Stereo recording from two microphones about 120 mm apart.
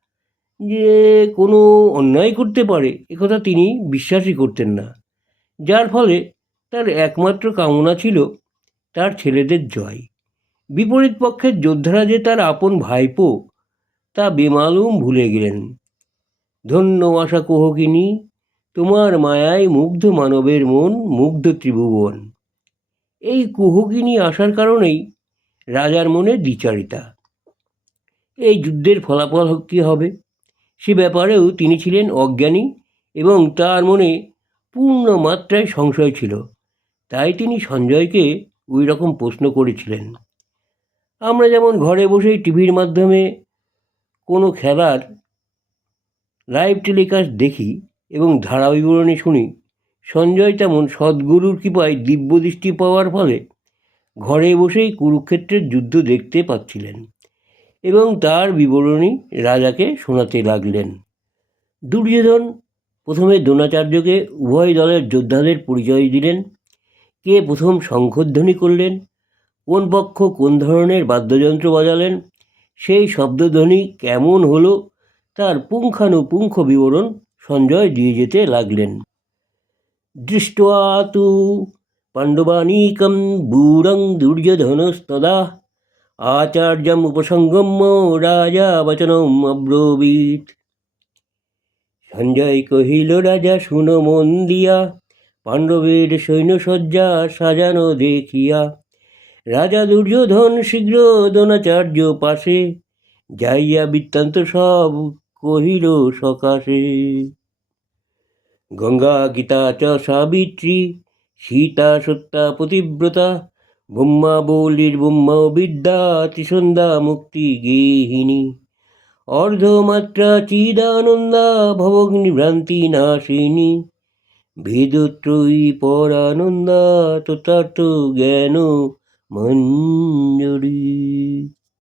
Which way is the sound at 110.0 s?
30° right (ahead or behind).